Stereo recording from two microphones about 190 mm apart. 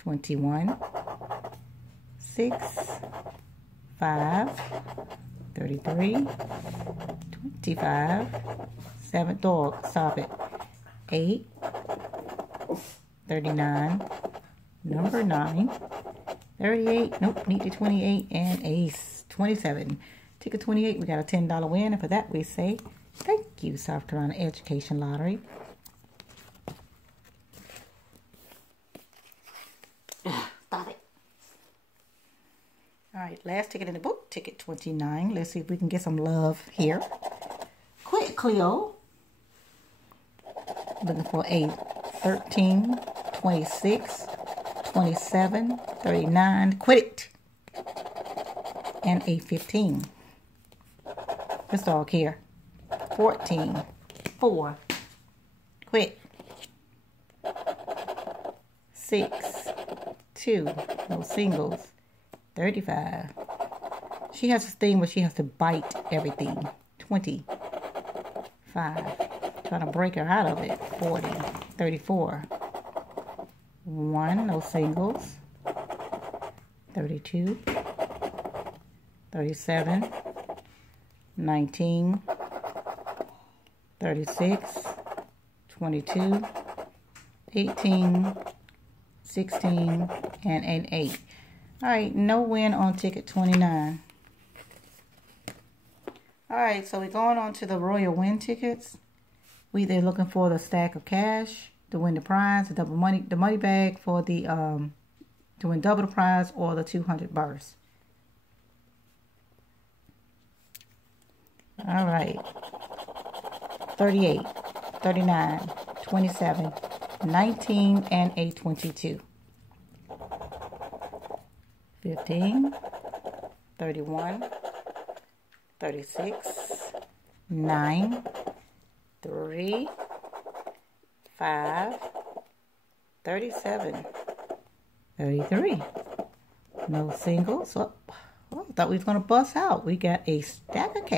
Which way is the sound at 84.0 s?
5° right (ahead or behind).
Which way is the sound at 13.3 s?
5° right (ahead or behind).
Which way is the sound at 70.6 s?
Centre (ahead or behind).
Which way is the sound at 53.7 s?
5° right (ahead or behind).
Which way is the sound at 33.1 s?
5° right (ahead or behind).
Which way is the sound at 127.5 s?
5° right (ahead or behind).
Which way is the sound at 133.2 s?
5° right (ahead or behind).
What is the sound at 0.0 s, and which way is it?
Scratch, 10° right (ahead or behind).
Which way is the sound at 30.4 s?
20° left (ahead or behind).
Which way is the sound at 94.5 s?
45° right (ahead or behind).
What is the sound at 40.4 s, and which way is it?
Speech, 10° right (ahead or behind).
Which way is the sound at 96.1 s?
Centre (ahead or behind).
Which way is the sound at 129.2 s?
10° right (ahead or behind).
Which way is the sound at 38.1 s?
5° left (ahead or behind).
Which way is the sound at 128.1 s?
5° left (ahead or behind).